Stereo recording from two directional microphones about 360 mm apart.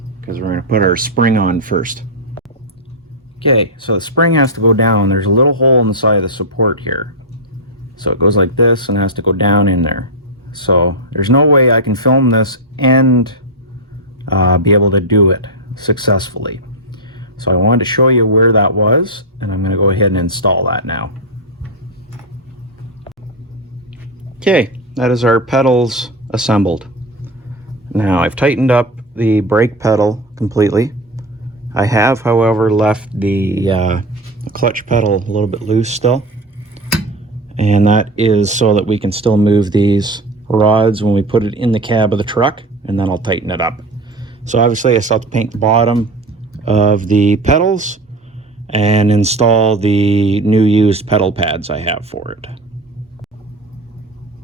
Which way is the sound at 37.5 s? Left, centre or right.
Centre.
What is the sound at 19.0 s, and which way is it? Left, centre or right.
Speech, centre.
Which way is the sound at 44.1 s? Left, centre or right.
Centre.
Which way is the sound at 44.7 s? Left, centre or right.
Centre.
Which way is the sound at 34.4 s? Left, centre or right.
Right.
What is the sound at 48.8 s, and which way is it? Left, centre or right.
Mantra, centre.